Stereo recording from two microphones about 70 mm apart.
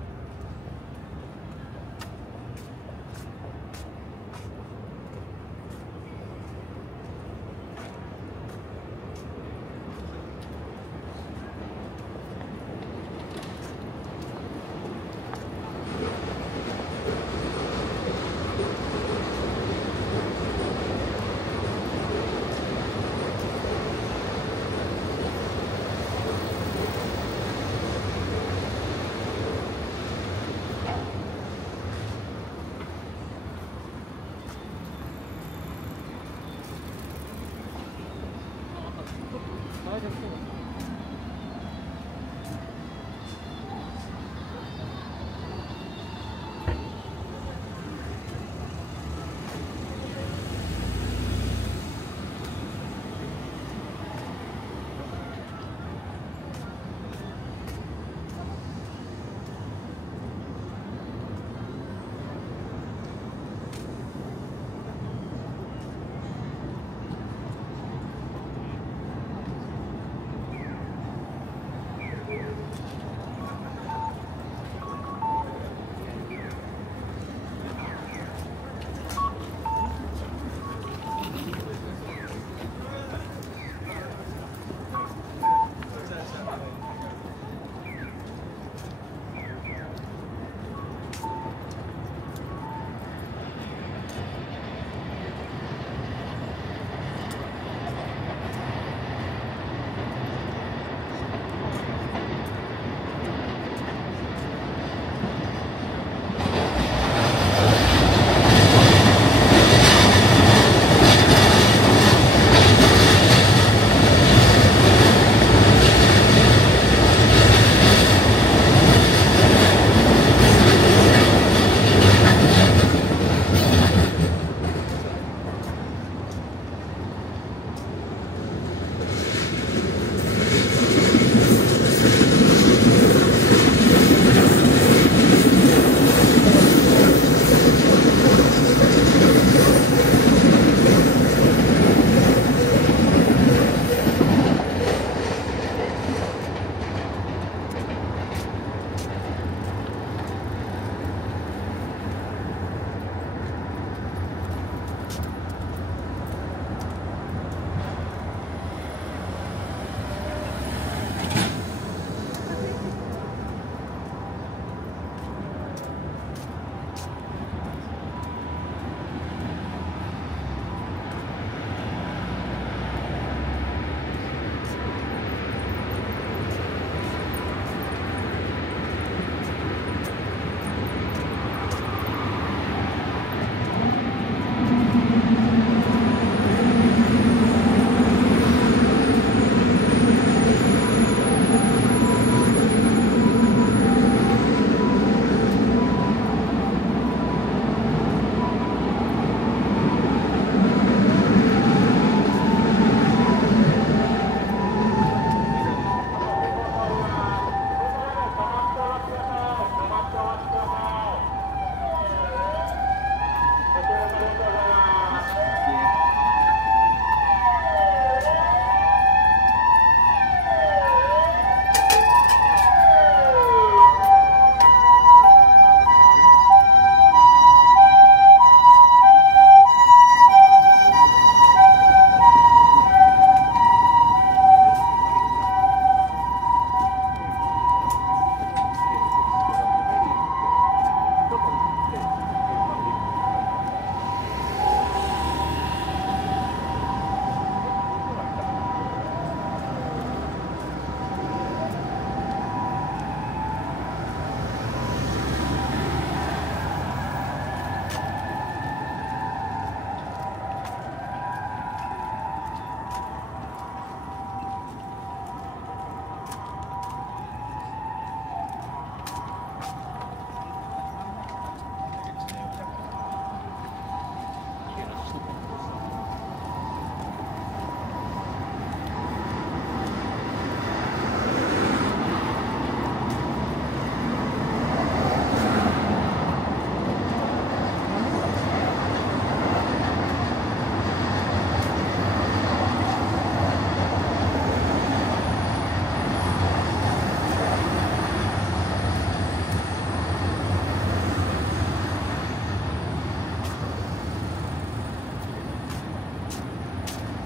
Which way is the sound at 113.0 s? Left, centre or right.
Left.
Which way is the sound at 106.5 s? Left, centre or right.
Centre.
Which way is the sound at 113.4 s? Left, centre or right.
Left.